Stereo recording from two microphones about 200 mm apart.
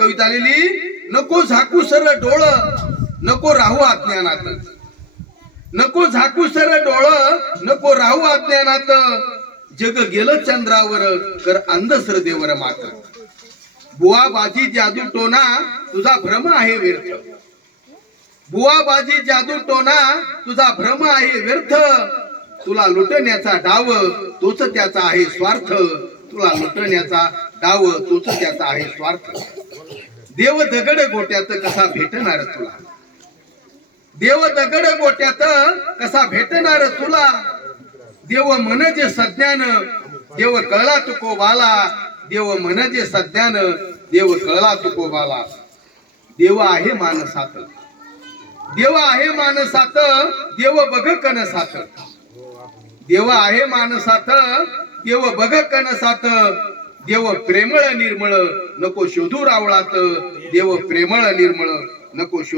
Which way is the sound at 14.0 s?
60° right (ahead or behind).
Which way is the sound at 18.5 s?
65° right (ahead or behind).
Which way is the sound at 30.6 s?
60° right (ahead or behind).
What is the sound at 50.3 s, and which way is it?
Speech, 65° right (ahead or behind).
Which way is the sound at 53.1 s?
65° right (ahead or behind).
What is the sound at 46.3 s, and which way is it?
A man's voice, 65° right (ahead or behind).